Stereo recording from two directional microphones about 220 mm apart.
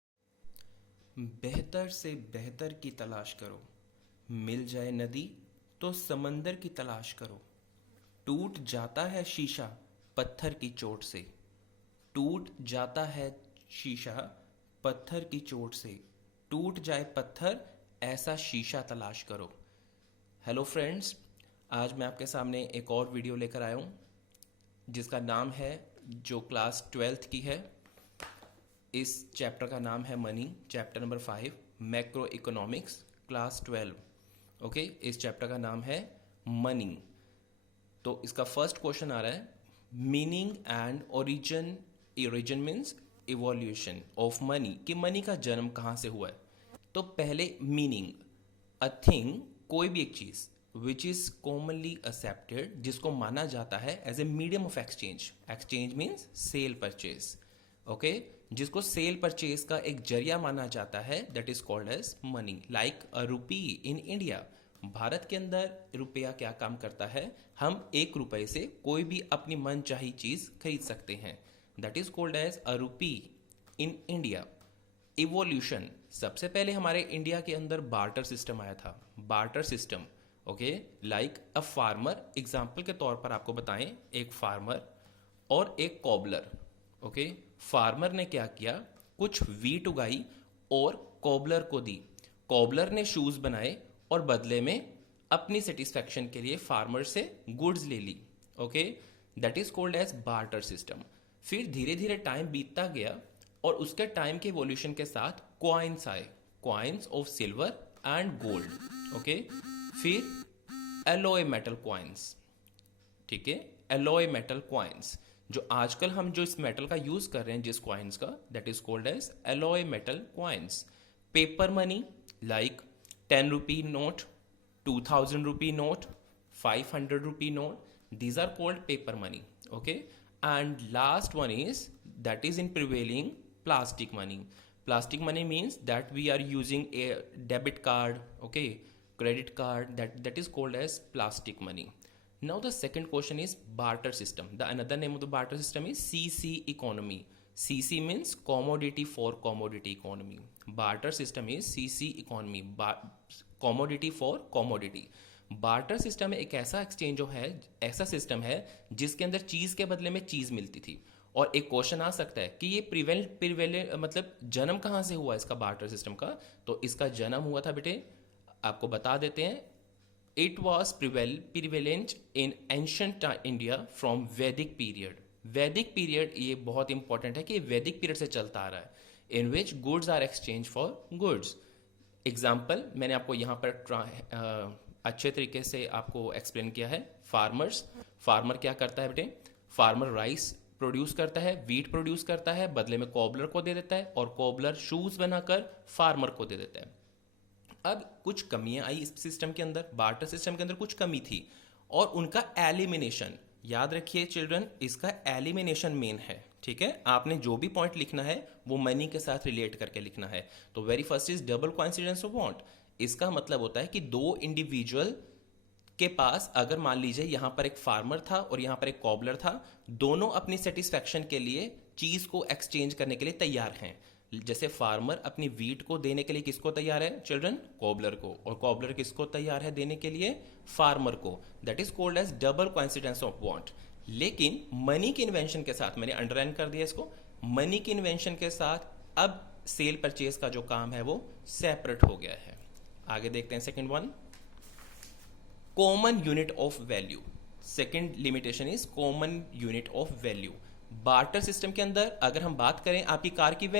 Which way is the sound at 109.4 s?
90° left.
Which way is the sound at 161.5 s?
40° left (ahead or behind).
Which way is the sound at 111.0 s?
40° left (ahead or behind).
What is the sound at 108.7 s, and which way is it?
Bleat, 90° left.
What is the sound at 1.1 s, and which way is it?
Speech, 40° left (ahead or behind).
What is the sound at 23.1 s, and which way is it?
Speech, 45° left (ahead or behind).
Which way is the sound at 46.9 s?
40° left (ahead or behind).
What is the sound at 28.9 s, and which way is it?
Speech, 45° left (ahead or behind).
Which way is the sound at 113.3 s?
40° left (ahead or behind).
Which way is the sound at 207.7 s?
45° left (ahead or behind).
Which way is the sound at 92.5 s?
40° left (ahead or behind).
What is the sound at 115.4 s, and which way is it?
Speech, 40° left (ahead or behind).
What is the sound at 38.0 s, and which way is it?
Speech, 40° left (ahead or behind).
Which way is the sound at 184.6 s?
40° left (ahead or behind).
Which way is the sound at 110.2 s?
90° left.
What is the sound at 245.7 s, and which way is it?
Speech, 40° left (ahead or behind).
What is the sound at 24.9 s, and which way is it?
Speech, 40° left (ahead or behind).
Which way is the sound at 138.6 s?
40° left (ahead or behind).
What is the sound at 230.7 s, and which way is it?
Speech, 40° left (ahead or behind).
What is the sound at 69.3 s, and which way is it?
A man's voice, 40° left (ahead or behind).